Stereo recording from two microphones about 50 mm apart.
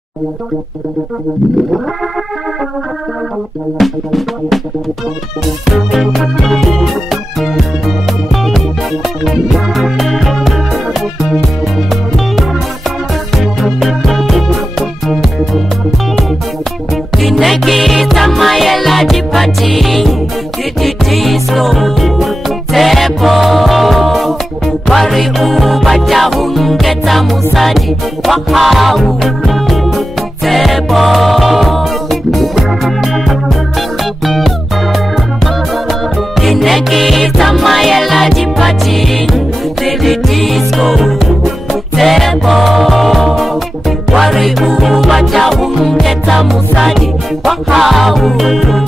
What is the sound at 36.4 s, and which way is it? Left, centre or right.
Music, centre.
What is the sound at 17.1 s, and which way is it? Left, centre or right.
Music, centre.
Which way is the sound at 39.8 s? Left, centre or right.
Centre.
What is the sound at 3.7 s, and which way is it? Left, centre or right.
Music, centre.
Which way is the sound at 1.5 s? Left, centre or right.
Centre.